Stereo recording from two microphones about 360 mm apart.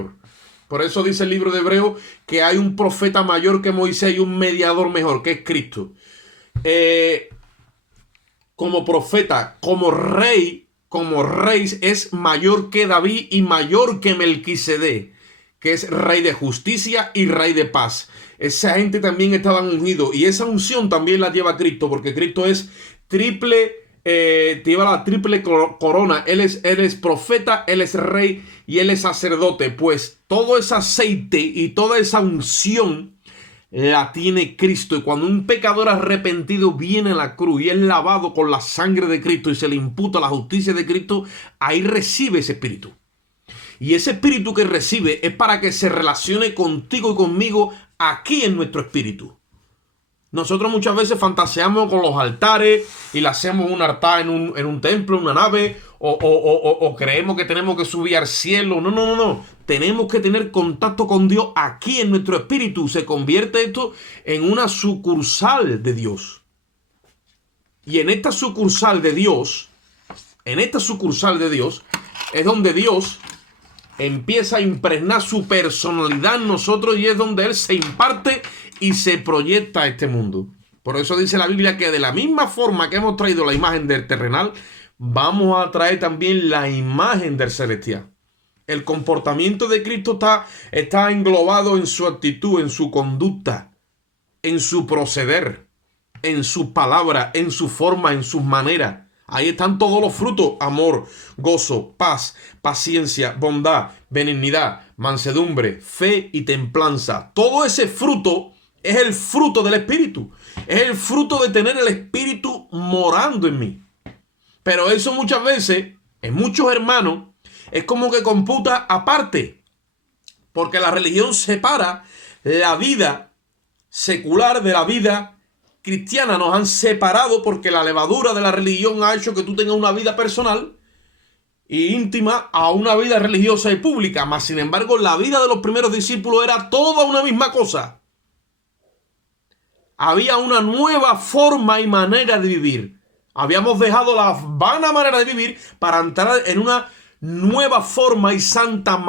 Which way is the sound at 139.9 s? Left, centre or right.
Centre.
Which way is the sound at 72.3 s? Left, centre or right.
Centre.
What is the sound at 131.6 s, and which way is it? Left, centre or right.
Speech, centre.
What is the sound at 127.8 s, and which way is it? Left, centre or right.
Speech, centre.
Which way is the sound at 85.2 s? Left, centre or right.
Centre.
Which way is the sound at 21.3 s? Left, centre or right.
Centre.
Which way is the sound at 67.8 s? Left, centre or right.
Centre.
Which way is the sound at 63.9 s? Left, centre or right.
Centre.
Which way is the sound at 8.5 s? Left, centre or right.
Centre.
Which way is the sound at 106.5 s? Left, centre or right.
Centre.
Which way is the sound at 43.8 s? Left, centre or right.
Centre.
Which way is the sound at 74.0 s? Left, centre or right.
Centre.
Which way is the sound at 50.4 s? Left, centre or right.
Centre.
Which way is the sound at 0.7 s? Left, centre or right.
Centre.